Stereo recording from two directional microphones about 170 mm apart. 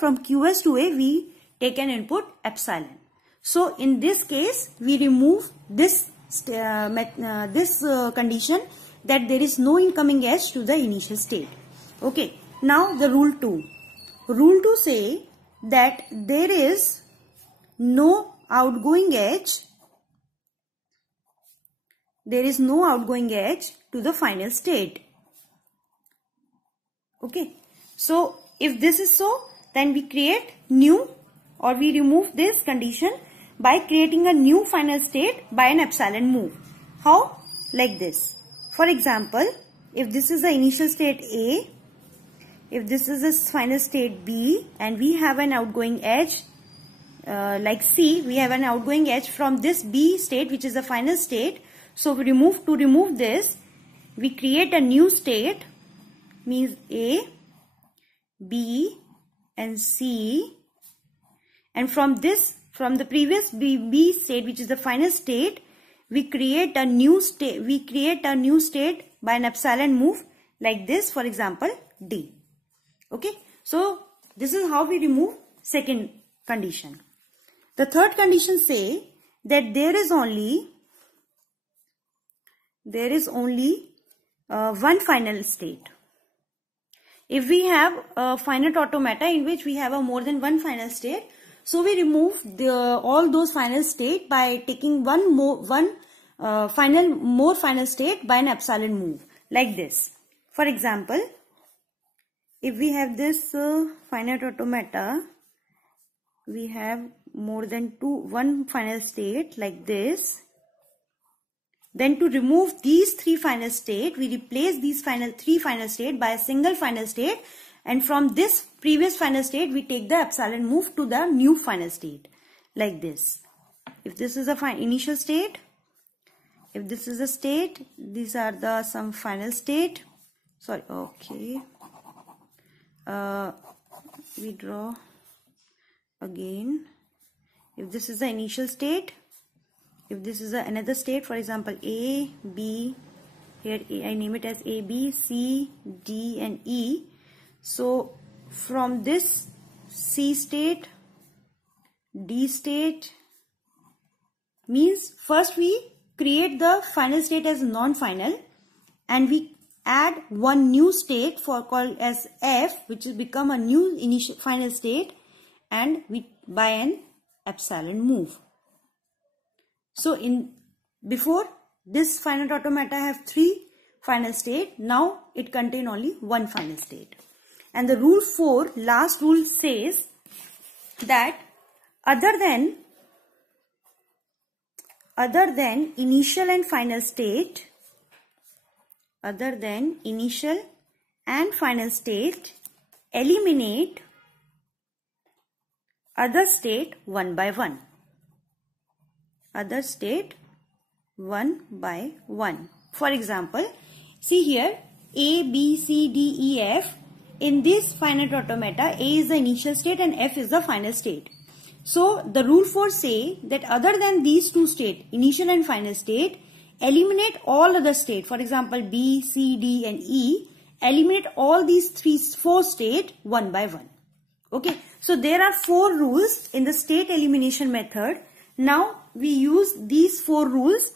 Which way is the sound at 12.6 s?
20° right (ahead or behind).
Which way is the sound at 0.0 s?
15° right (ahead or behind).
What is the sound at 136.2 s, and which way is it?
Speech, centre (ahead or behind).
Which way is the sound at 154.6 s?
10° left (ahead or behind).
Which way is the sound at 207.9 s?
30° left (ahead or behind).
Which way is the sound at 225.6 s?
20° right (ahead or behind).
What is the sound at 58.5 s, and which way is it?
Speech, 5° right (ahead or behind).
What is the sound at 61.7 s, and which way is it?
Speech, centre (ahead or behind).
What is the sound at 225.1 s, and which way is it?
Speech, centre (ahead or behind).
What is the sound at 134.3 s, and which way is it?
Speech, centre (ahead or behind).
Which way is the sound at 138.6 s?
Centre (ahead or behind).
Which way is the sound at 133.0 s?
Centre (ahead or behind).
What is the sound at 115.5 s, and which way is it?
Speech, centre (ahead or behind).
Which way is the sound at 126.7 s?
Centre (ahead or behind).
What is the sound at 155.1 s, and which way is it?
A woman's voice, 25° left (ahead or behind).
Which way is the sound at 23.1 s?
15° right (ahead or behind).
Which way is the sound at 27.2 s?
10° right (ahead or behind).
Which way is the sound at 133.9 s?
20° left (ahead or behind).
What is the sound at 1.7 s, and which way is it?
A woman's voice, centre (ahead or behind).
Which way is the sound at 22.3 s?
20° right (ahead or behind).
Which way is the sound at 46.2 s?
10° right (ahead or behind).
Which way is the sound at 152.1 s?
Centre (ahead or behind).